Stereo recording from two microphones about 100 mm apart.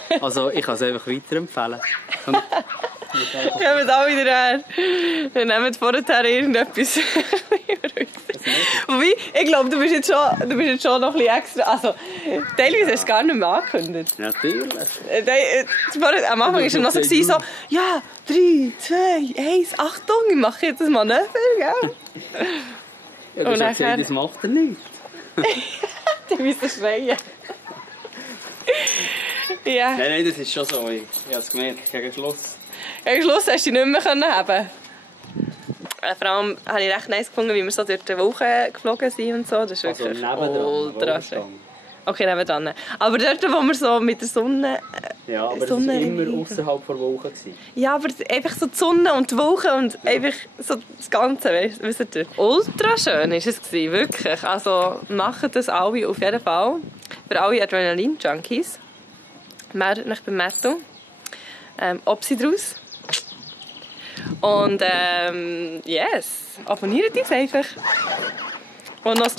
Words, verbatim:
Also ich kann es einfach weiterempfehlen. Kommt alle wieder her. Wir nehmen vorher irgendetwas. Wobei, ich glaube, du bist jetzt schon, du bist jetzt schon noch ein bisschen extra. Also, teilweise hast du gar nicht mehr angekündigt. Natürlich. Am Anfang war es noch so, so, ja, drei, zwei, eins, Achtung, ich mache jetzt ein Manöver, gell? Ja, du hast ja gesagt, das macht er nicht. Die müssen schreien. Ja. Nein, nein, das ist schon so. Ich, ich habe es gemerkt, gegen Schluss. Gegen Schluss hast du dich nicht mehr haben. Vor allem habe ich recht nice gefunden, wie wir so durch die Woche geflogen sind und so. Das ist wirklich also ultra schön. Okay, nebenan. Aber dort, wo wir so mit der Sonne... Äh, ja, aber Sonne das war immer außerhalb der Wolken. Ja, aber einfach so die Sonne und die Wolken und ja. Einfach so das Ganze, wisst ihr? Ultra schön war es, wirklich. Also machen das alle auf jeden Fall. Für alle Adrenalin-Junkies. Meldet euch beim Matto. Ähm, Opsi draus. Und ähm, yes, abonniert uns einfach. Und noch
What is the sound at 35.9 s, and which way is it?
Speech, 5° left (ahead or behind).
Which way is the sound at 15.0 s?
15° right (ahead or behind).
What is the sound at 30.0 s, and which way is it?
Speech, 10° left (ahead or behind).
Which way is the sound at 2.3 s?
15° right (ahead or behind).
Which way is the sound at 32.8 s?
15° right (ahead or behind).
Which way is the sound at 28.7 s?
Centre (ahead or behind).